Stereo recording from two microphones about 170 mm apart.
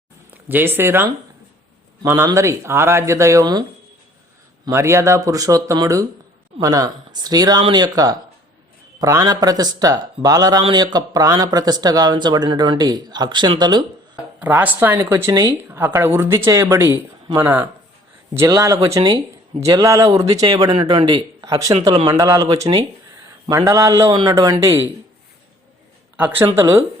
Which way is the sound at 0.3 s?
10° right (ahead or behind).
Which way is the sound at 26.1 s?
10° right (ahead or behind).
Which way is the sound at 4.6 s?
15° right (ahead or behind).